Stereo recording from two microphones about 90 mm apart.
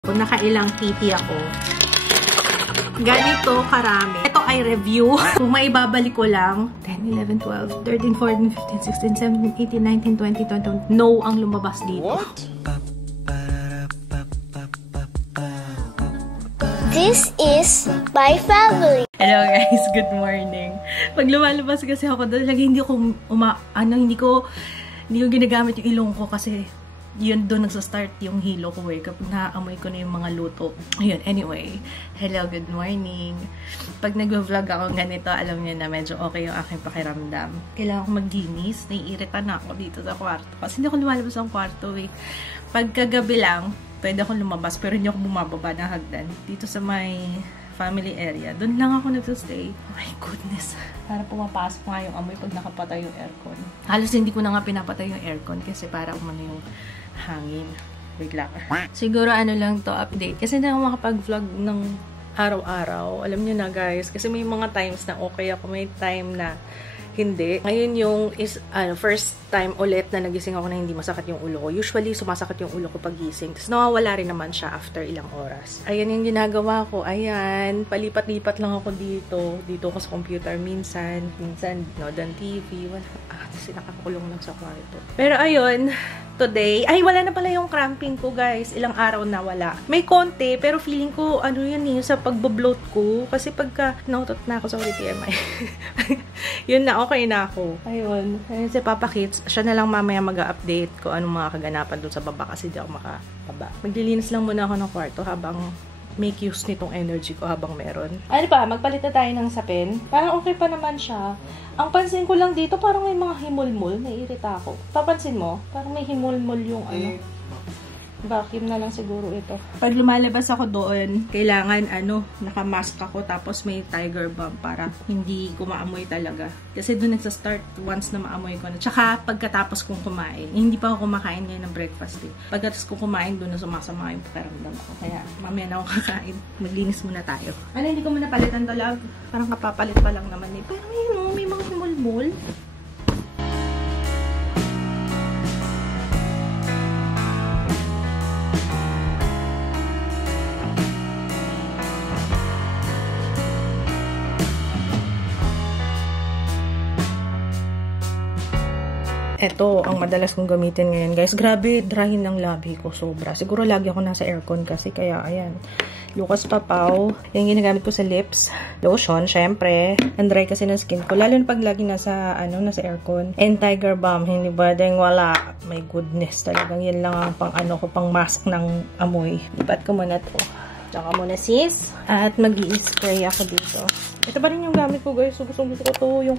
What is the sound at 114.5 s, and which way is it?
Speech, 5° left (ahead or behind).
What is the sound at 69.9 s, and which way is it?
A woman's voice, 5° right (ahead or behind).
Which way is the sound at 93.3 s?
Centre (ahead or behind).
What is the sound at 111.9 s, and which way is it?
Speech, centre (ahead or behind).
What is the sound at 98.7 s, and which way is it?
A woman's voice, 15° right (ahead or behind).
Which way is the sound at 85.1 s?
5° left (ahead or behind).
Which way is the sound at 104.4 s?
Centre (ahead or behind).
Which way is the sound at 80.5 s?
5° right (ahead or behind).